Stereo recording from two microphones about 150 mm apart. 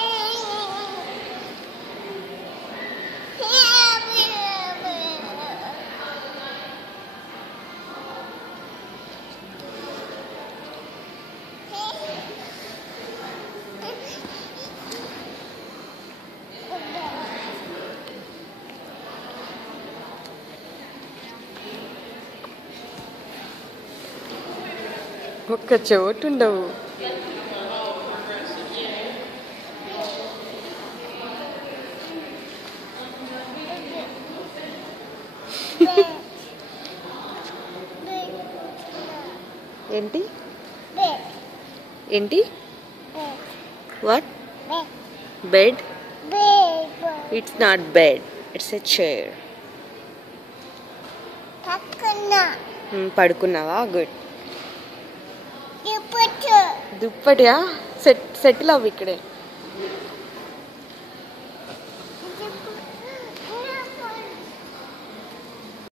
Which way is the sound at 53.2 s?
5° right (ahead or behind).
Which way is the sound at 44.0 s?
5° right (ahead or behind).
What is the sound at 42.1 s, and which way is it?
A woman's voice, 5° right (ahead or behind).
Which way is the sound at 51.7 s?
20° left (ahead or behind).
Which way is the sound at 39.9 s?
15° right (ahead or behind).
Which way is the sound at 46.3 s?
10° left (ahead or behind).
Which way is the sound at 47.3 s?
5° right (ahead or behind).